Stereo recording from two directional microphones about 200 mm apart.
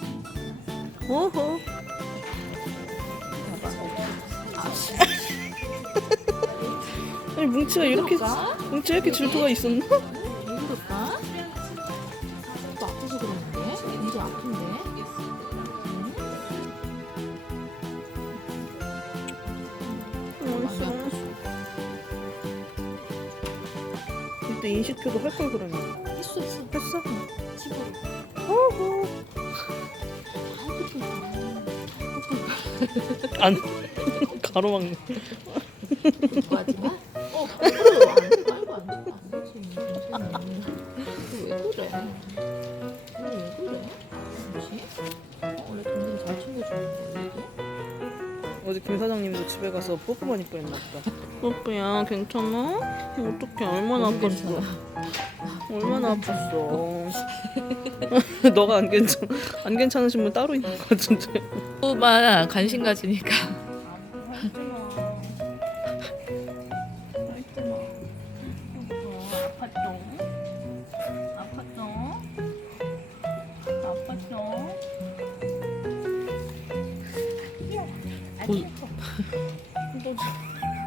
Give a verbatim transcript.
Ого. 아니, 뭉치가 이렇게 뭉치가 이렇게 질투가 있었나? 해볼까? 또 아파서 그러는데? 몸도 아픈데? 응? 많이 아팠어. 이때 인식표도 할 걸 그러네. 했어 했어. 했어? 집어. 어허. 안 가로막네. 뭐하지마? 어, 아이고 안 돼, 안 되지. 왜 그래? 왜 그래? 뭐지? 어, 원래 동생 잘 챙겨주는데 이게? 어제 김 사장님도 집에 가서 뽀뽀 많이 뻔했나 보다. 뽀뽀야, 괜찮아? 어떡해, 얼마나 아팠어? 얼마나 아팠어? 너가 안 괜찮 안 괜찮으신 분 따로 있는 것 같은데. 오빠 관심 가지니까. 아팠죠? 아팠죠? 아팠죠?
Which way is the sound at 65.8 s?
Centre (ahead or behind).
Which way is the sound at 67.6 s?
Centre (ahead or behind).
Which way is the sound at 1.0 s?
5° right (ahead or behind).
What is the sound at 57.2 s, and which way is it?
Music, 30° right (ahead or behind).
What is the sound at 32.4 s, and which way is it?
Music, 25° right (ahead or behind).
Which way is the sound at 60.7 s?
Centre (ahead or behind).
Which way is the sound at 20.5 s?
15° right (ahead or behind).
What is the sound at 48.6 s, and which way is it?
Speech, 10° right (ahead or behind).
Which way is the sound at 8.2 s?
30° right (ahead or behind).